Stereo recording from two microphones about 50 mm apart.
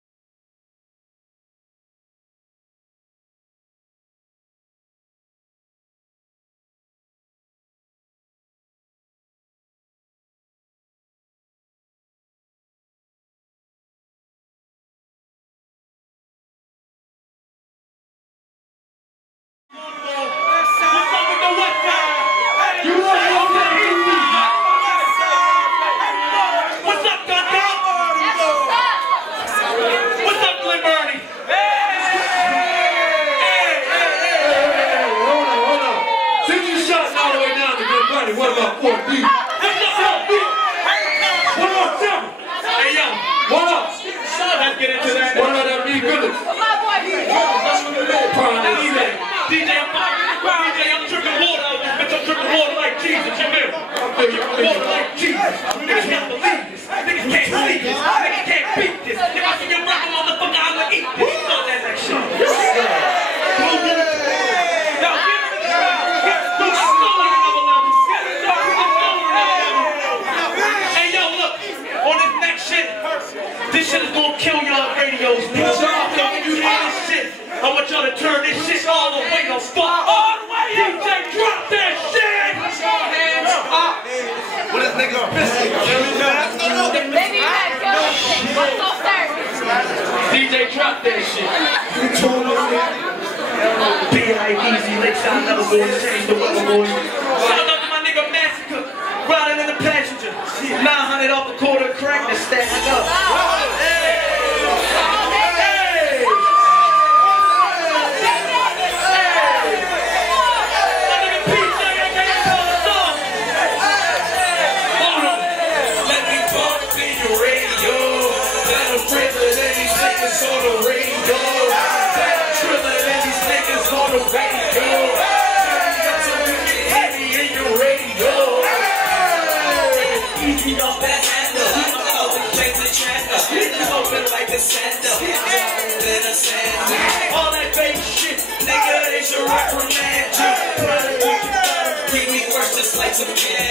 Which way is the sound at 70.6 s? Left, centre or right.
Centre.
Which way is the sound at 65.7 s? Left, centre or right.
Centre.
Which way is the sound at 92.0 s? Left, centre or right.
Centre.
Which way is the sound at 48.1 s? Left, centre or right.
Centre.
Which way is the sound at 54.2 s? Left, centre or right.
Centre.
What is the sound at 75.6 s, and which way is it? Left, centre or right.
Music, centre.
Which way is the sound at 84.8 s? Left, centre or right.
Centre.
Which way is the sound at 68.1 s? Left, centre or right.
Centre.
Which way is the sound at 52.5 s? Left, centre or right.
Centre.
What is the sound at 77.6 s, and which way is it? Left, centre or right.
A man's voice, centre.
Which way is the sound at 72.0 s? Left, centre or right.
Centre.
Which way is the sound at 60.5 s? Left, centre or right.
Centre.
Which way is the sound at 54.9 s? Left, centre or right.
Centre.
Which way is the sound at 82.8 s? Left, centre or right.
Centre.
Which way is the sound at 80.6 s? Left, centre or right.
Centre.